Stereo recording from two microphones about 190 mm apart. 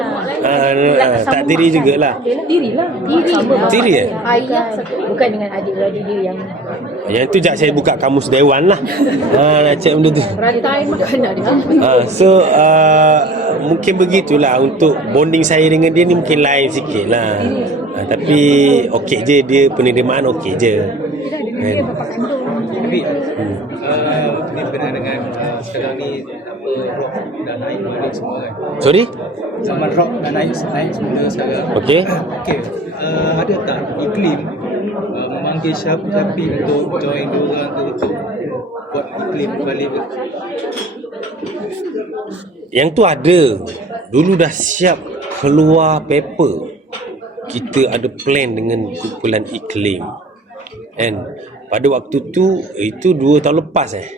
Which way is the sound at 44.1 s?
40° right (ahead or behind).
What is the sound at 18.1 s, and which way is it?
Speech, 40° right (ahead or behind).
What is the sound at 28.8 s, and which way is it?
Speech, 30° right (ahead or behind).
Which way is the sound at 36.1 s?
50° left (ahead or behind).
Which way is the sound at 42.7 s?
35° right (ahead or behind).